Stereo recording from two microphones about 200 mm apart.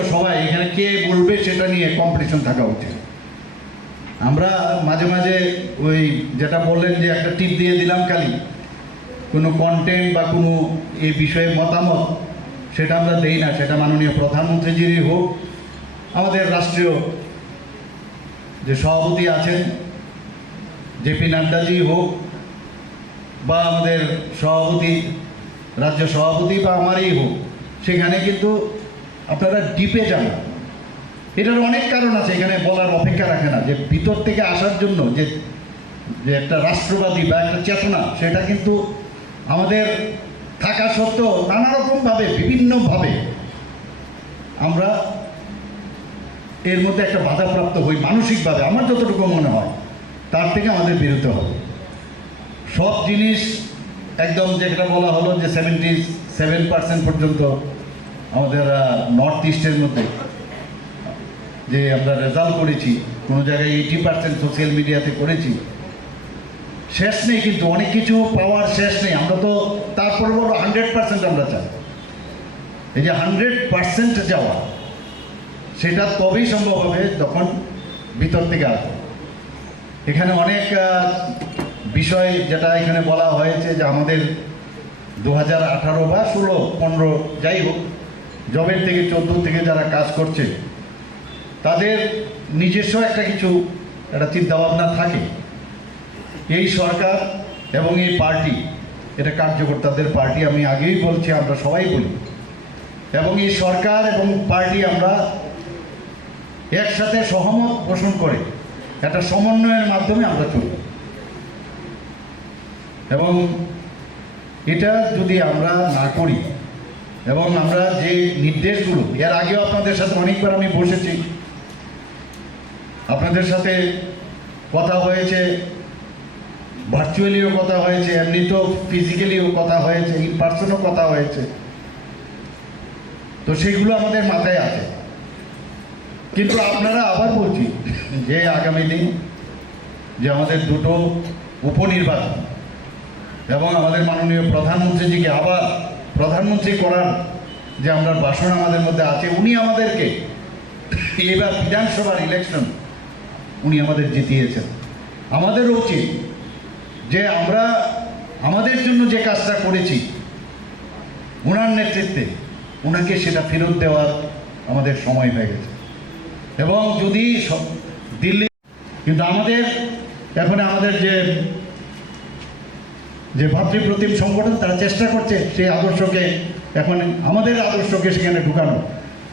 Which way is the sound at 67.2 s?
50° right (ahead or behind).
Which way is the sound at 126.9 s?
50° right (ahead or behind).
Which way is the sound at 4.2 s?
50° right (ahead or behind).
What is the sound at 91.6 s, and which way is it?
A man's voice, 50° right (ahead or behind).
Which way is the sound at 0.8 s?
50° right (ahead or behind).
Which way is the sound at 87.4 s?
50° right (ahead or behind).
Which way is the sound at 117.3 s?
50° right (ahead or behind).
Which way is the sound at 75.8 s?
50° right (ahead or behind).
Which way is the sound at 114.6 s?
50° right (ahead or behind).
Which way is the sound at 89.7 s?
50° right (ahead or behind).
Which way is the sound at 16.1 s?
50° right (ahead or behind).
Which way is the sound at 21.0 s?
50° right (ahead or behind).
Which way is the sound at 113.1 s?
50° right (ahead or behind).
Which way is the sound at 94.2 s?
50° right (ahead or behind).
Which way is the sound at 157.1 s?
50° right (ahead or behind).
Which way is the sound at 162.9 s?
50° right (ahead or behind).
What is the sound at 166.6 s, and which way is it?
A man's voice, 50° right (ahead or behind).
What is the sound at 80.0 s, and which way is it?
A man's voice, 50° right (ahead or behind).